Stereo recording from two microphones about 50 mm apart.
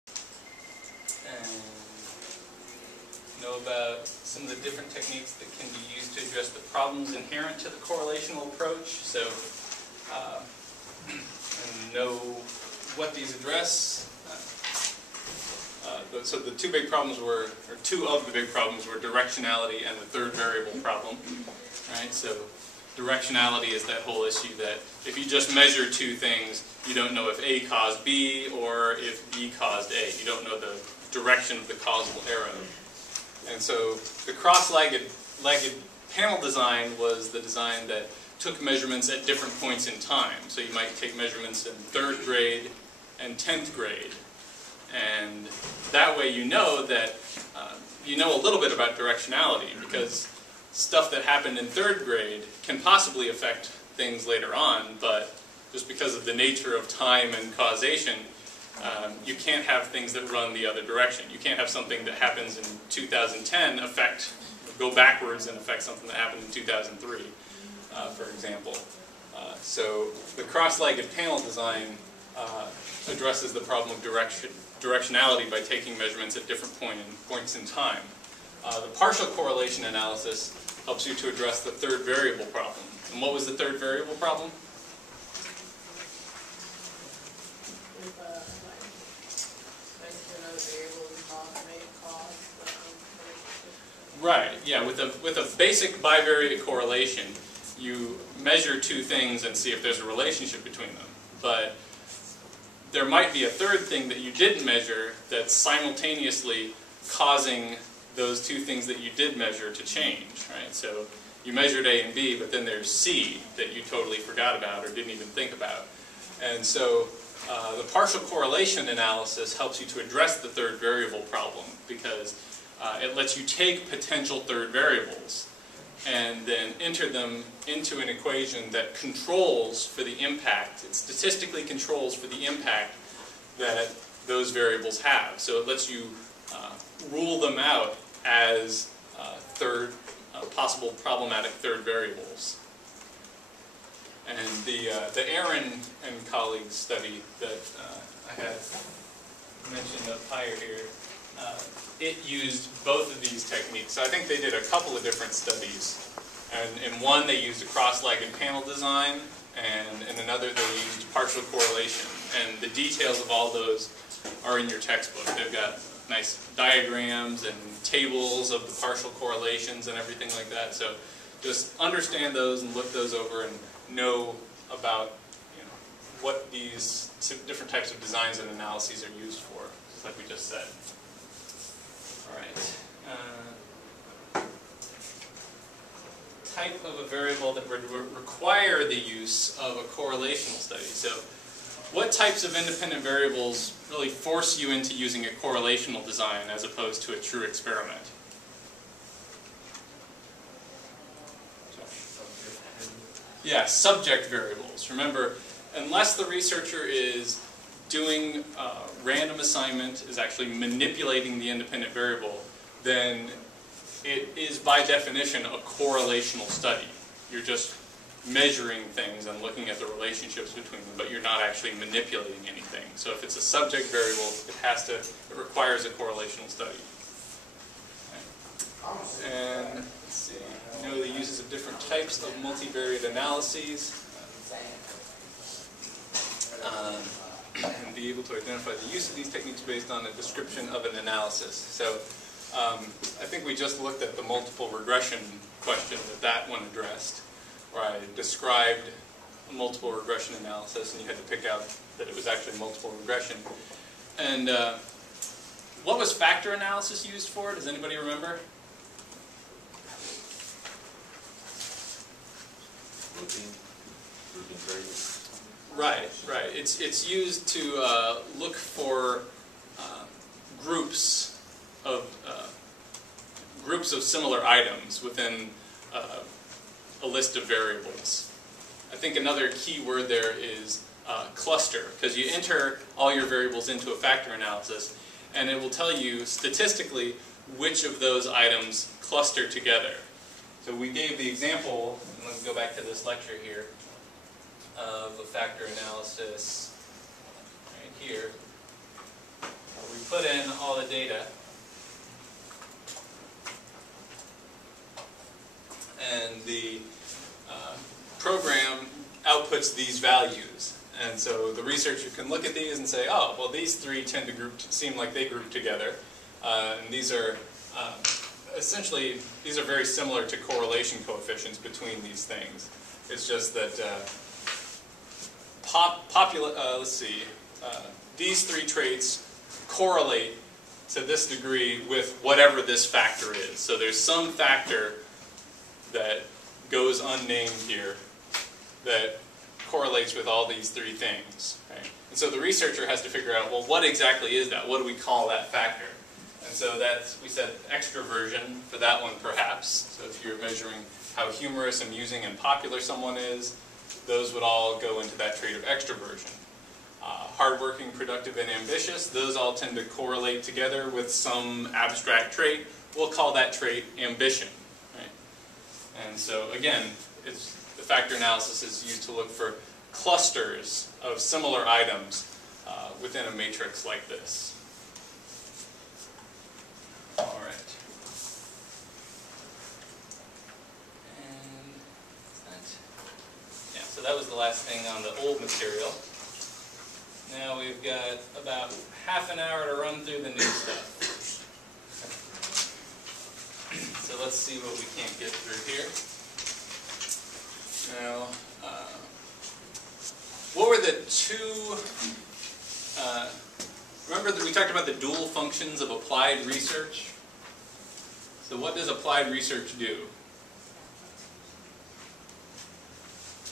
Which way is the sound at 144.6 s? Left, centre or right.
Centre.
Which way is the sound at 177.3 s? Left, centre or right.
Centre.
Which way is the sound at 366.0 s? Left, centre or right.
Centre.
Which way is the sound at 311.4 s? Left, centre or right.
Centre.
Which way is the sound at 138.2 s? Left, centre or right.
Centre.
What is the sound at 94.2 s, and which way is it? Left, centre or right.
A man's voice, centre.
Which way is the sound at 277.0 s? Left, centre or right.
Centre.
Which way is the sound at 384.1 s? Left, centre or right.
Centre.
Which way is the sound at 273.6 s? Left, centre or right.
Centre.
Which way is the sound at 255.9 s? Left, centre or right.
Centre.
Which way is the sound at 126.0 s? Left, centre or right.
Centre.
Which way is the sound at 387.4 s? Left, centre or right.
Centre.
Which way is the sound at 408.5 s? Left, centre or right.
Centre.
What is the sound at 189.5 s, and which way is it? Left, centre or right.
Speech, centre.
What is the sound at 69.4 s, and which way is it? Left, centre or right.
Speech, centre.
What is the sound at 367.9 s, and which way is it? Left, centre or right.
Speech, centre.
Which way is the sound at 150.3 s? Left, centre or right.
Centre.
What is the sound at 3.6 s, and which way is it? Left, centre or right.
Speech, centre.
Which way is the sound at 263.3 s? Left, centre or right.
Centre.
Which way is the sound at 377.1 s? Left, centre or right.
Centre.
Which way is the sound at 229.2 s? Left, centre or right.
Centre.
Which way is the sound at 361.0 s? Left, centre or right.
Centre.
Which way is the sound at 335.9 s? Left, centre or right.
Centre.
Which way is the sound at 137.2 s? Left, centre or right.
Centre.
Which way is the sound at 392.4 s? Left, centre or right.
Centre.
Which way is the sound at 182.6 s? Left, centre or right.
Left.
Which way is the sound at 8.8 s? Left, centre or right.
Right.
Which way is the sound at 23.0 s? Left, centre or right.
Centre.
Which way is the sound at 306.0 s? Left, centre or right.
Centre.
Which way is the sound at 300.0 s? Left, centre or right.
Centre.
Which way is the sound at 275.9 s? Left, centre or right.
Centre.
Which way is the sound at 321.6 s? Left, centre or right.
Centre.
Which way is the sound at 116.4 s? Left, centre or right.
Centre.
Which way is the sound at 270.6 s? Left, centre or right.
Centre.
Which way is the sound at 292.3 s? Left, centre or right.
Centre.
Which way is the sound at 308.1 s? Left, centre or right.
Centre.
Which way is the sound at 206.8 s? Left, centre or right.
Centre.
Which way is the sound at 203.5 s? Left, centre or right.
Centre.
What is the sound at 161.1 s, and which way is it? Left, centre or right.
A man's voice, centre.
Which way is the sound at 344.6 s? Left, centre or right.
Centre.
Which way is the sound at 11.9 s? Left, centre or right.
Centre.